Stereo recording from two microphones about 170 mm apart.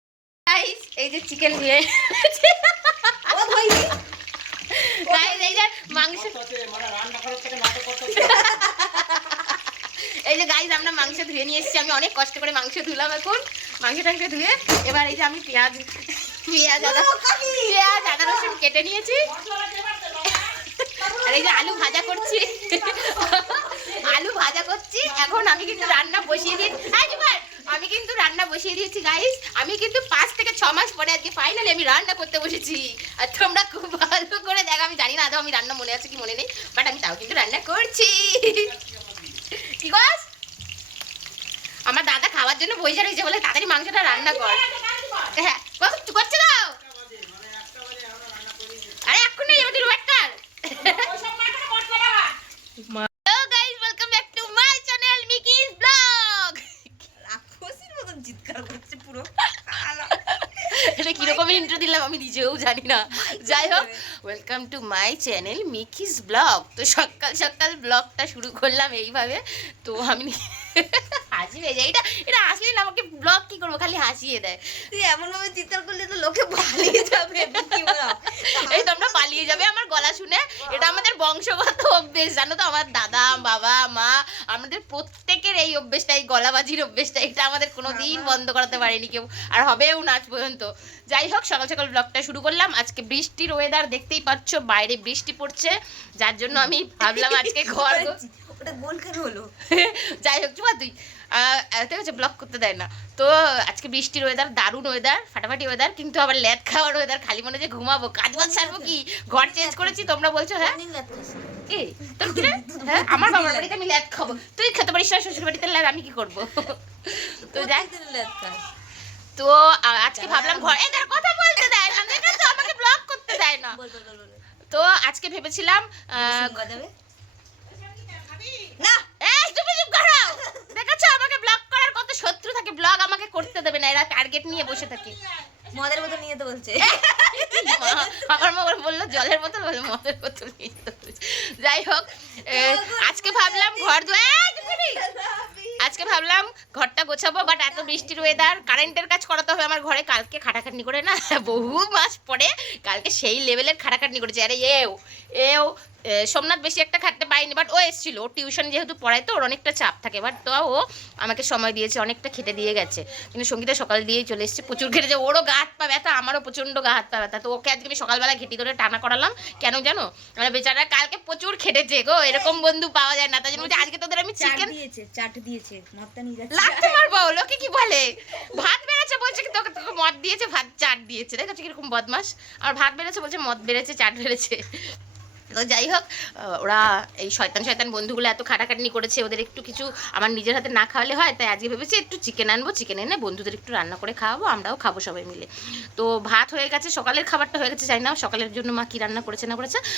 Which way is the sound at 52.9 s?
5° left (ahead or behind).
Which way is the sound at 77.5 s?
5° right (ahead or behind).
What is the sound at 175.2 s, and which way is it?
A woman's voice, 90° left.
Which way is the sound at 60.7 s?
5° right (ahead or behind).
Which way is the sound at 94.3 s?
5° left (ahead or behind).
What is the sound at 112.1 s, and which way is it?
A woman's voice, 10° right (ahead or behind).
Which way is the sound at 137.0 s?
45° left (ahead or behind).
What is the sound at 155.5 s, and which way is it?
A woman's voice, 5° right (ahead or behind).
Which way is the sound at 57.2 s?
55° left (ahead or behind).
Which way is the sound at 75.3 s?
20° left (ahead or behind).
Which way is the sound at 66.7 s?
5° right (ahead or behind).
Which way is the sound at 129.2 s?
Centre (ahead or behind).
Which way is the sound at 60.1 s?
5° right (ahead or behind).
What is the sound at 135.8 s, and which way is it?
A woman's voice, 30° left (ahead or behind).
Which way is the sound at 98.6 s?
20° left (ahead or behind).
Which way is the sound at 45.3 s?
Centre (ahead or behind).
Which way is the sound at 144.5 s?
10° left (ahead or behind).